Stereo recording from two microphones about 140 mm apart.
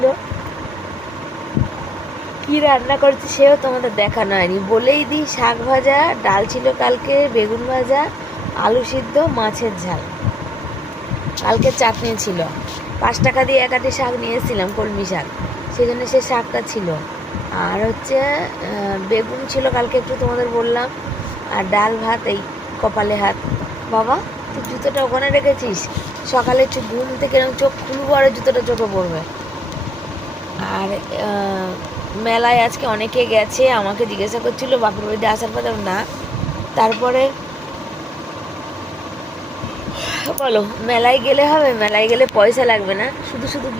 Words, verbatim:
কি রান্না করছি সেও তোমাদের দেখানো হয়নি, বলেই দিই। শাক ভাজা, ডাল ছিল কালকে, বেগুন ভাজা, আলু সিদ্ধ, মাছের ঝাল, কালকে চাটনি ছিল। পাঁচ টাকা দিয়ে এক আটি শাক নিয়েছিলাম, কলমি শাক, সেজন্য সে শাকটা ছিল। আর হচ্ছে বেগুন ছিল কালকে একটু, তোমাদের বললাম। আর ডাল ভাত, এই কপালে হাত। বাবা তুই জুতোটা ওখানে রেখেছিস, সকালে একটু ঘুম থেকে চোখ খুলবো আর জুতোটা চোখে পড়বে। আর মেলায় আজকে অনেকে গেছে, আমাকে জিজ্ঞাসা করছিল বাপের বাড়িতে আসার পর, না। তারপরে বলো মেলায় গেলে হবে? মেলায় গেলে পয়সা লাগবে না, শুধু শুধু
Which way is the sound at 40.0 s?
5° right (ahead or behind).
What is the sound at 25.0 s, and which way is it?
Speech, 15° left (ahead or behind).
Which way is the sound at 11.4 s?
20° left (ahead or behind).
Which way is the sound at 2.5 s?
20° left (ahead or behind).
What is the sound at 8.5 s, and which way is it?
Speech, 20° left (ahead or behind).